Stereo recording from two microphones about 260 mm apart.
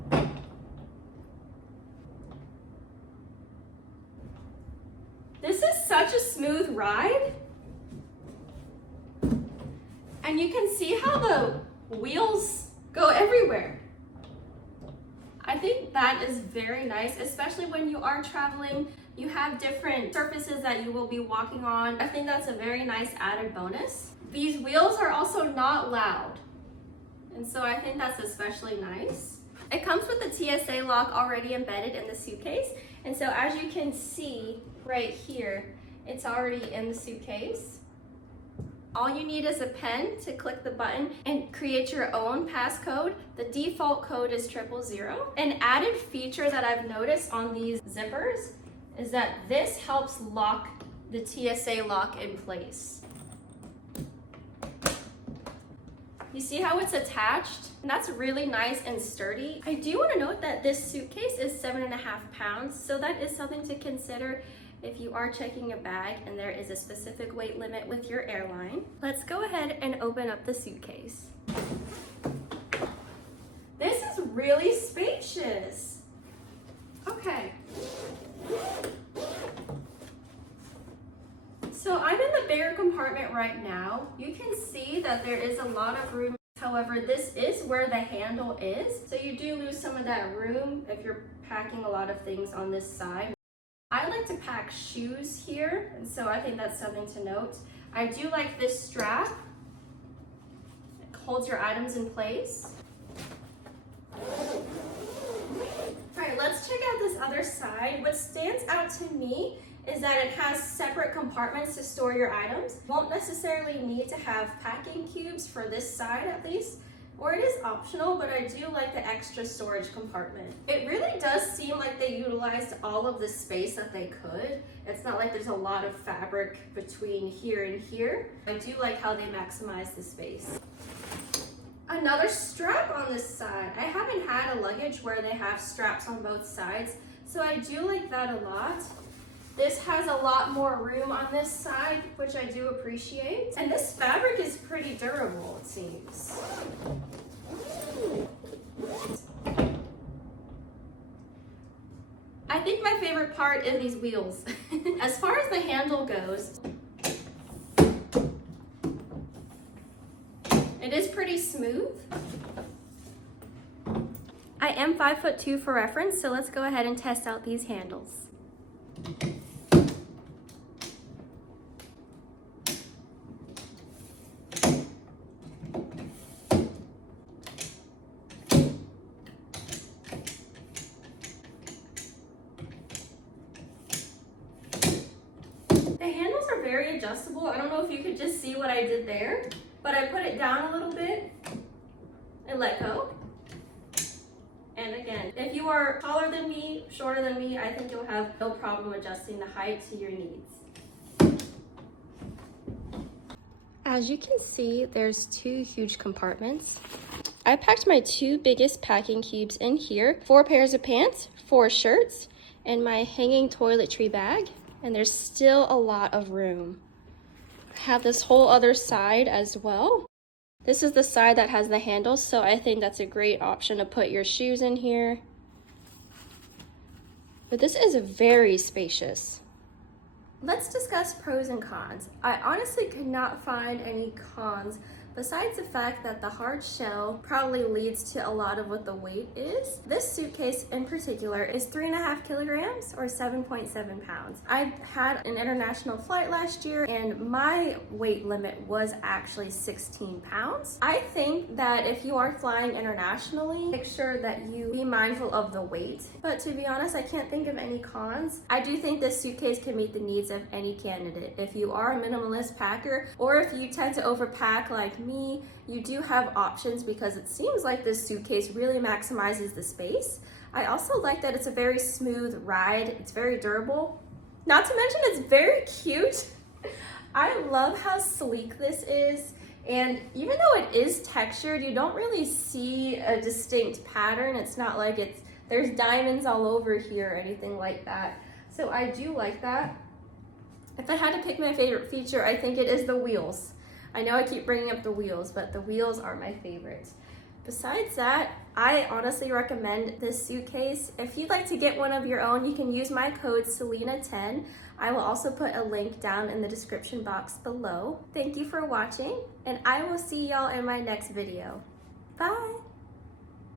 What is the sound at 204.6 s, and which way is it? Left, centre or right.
A woman's voice, centre.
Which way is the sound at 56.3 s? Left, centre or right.
Centre.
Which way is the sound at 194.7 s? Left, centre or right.
Centre.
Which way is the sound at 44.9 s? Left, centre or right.
Centre.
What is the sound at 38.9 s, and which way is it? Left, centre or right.
A woman's voice, centre.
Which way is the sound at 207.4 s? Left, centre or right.
Centre.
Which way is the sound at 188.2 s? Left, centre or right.
Centre.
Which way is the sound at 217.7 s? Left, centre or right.
Right.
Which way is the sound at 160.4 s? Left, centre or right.
Centre.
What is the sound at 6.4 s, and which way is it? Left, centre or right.
A woman's voice, centre.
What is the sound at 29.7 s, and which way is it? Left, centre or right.
A woman's voice, centre.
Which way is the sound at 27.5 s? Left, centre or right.
Centre.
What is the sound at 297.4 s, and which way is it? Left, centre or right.
A woman's voice, centre.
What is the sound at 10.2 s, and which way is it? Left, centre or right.
A woman's voice, centre.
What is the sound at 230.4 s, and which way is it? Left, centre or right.
A woman's voice, centre.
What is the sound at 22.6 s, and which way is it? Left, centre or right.
A woman's voice, centre.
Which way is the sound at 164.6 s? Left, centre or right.
Centre.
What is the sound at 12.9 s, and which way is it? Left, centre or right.
A woman's voice, centre.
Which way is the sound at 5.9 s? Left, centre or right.
Centre.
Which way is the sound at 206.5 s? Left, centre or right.
Centre.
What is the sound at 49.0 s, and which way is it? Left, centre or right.
A woman's voice, centre.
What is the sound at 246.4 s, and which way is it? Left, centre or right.
A woman's voice, centre.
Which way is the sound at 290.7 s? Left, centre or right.
Centre.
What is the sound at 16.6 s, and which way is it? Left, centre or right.
A woman's voice, centre.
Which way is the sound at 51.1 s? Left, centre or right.
Centre.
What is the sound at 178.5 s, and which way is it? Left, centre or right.
Creak, centre.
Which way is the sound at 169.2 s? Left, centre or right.
Centre.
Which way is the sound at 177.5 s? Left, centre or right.
Centre.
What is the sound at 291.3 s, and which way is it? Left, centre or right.
A woman's voice, centre.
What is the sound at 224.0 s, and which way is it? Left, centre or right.
A woman's voice, right.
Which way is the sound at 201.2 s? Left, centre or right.
Centre.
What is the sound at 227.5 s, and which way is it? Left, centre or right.
A woman's voice, right.